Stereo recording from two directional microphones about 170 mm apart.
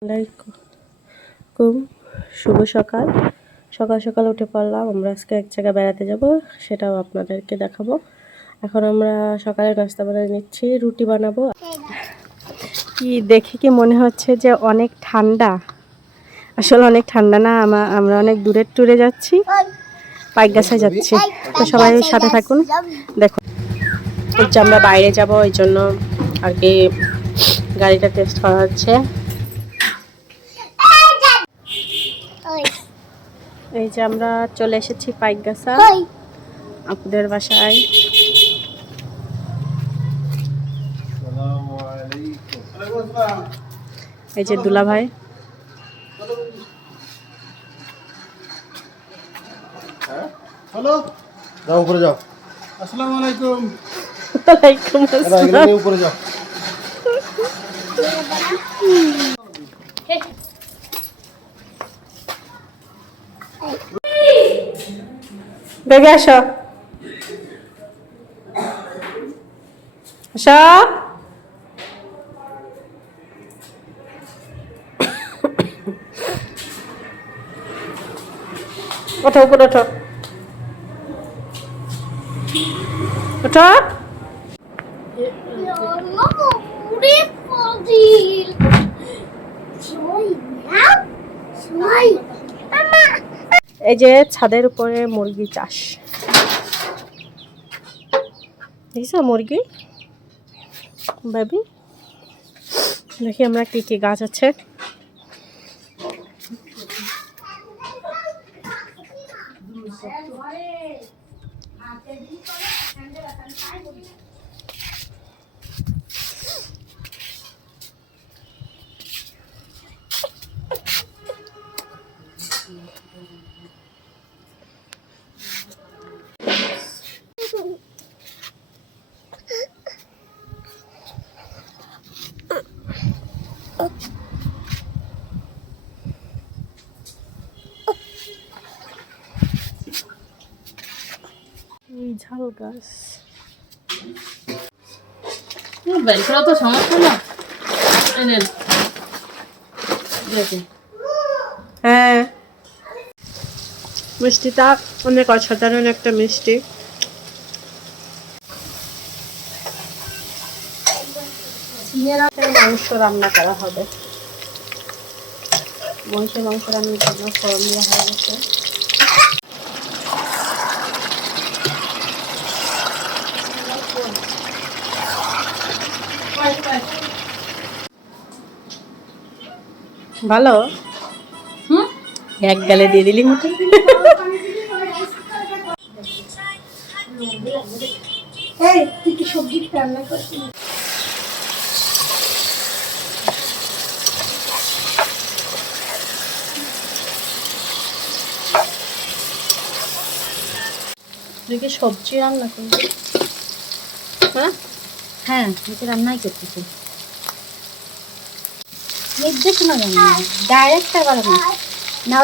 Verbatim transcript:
আলাইকুম, শুভ সকাল। সকাল সকাল উঠে পড়লাম। আমরা আজকে এক জায়গায় বেড়াতে যাব, সেটাও আপনাদেরকে দেখাবো। এখন আমরা সকালে নাস্তা বানিয়ে নিচ্ছি, রুটি বানাবো। কি দেখে কি মনে হচ্ছে যে অনেক ঠান্ডা? আসলে অনেক ঠান্ডা না, আমরা অনেক দূরের ট্যুরে যাচ্ছি, পাইকগাছায় যাচ্ছি। তো সবাই সাথে থাকুন। দেখুন হচ্ছে আমরা বাইরে যাব, ওই জন্য আর কি গাড়িটা টেস্ট করা হচ্ছে। এই যে আমরা চলে এসেছি পাইকগাছা আপুদের বাসায়। এই যে দুলা ভাই, হ্যালো যাও উপরে যাও। আসসালামু আলাইকুম। ওয়ালাইকুম আসসালাম। উপরে যাও। বেবি আসো, আসো। ওঠো উপরে, ওঠো ওঠো। এই যে ছাদের উপরে মুরগি চাষ, দেখছো মুরগি বেবি। দেখি আমরা কি কি গাছ আছে। ঝাল গাছ বের করা তো সমস্যা না। হ্যাঁ, মিষ্টিটা অনেক অসাধারণ একটা মিষ্টি। মাংস রান্না করা হবে, মহিষের মাংস রান্নার জন্য ফোড়ন দেওয়া হয়ে গেছে। ভালো, হুম এক গালে দিয়ে দিলি মতো। সবজি রান্না করছি। সবজি রান্না করবি? হ্যাঁ হ্যাঁ, রান্নাই করতেছি। নির্দেশনা ডাইরেক্ট না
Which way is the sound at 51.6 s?
20° left (ahead or behind).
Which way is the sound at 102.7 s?
20° left (ahead or behind).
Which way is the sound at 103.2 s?
10° left (ahead or behind).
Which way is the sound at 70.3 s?
5° left (ahead or behind).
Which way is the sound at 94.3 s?
10° left (ahead or behind).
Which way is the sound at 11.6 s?
5° left (ahead or behind).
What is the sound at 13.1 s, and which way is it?
Speech, 5° right (ahead or behind).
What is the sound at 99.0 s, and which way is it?
A woman's voice, centre (ahead or behind).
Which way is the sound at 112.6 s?
50° right (ahead or behind).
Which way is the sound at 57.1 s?
Centre (ahead or behind).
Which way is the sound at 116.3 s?
10° right (ahead or behind).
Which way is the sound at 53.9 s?
10° right (ahead or behind).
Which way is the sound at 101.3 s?
20° left (ahead or behind).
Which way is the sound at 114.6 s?
45° right (ahead or behind).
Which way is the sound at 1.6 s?
20° left (ahead or behind).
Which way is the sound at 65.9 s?
5° left (ahead or behind).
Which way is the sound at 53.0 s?
10° left (ahead or behind).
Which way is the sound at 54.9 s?
5° right (ahead or behind).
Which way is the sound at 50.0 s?
75° right (ahead or behind).